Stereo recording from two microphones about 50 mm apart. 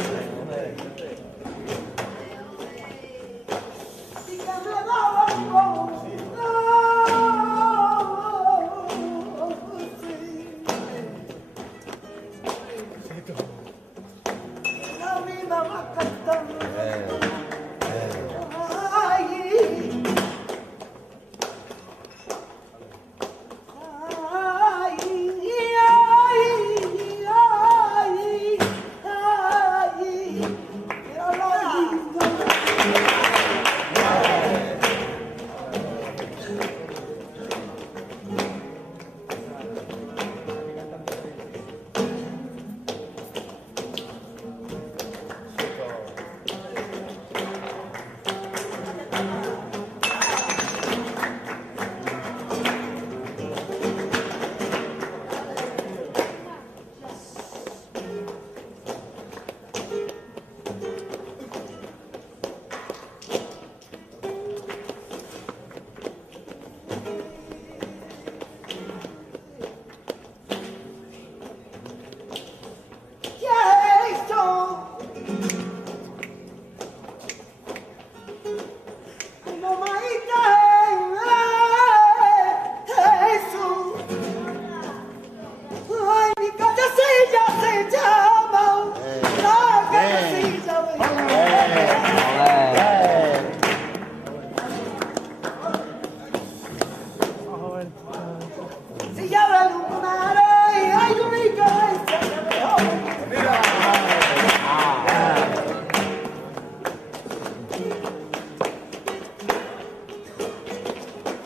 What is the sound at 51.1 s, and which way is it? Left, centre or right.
Music, centre.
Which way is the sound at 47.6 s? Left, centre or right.
Centre.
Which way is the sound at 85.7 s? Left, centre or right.
Centre.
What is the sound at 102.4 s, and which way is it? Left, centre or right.
Music, centre.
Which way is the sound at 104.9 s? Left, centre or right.
Left.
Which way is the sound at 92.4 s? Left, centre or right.
Left.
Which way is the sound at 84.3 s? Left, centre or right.
Left.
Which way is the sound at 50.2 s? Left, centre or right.
Centre.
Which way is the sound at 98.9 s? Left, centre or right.
Centre.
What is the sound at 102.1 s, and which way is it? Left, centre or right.
Clapping, centre.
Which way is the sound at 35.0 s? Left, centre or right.
Centre.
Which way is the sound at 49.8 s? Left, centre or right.
Left.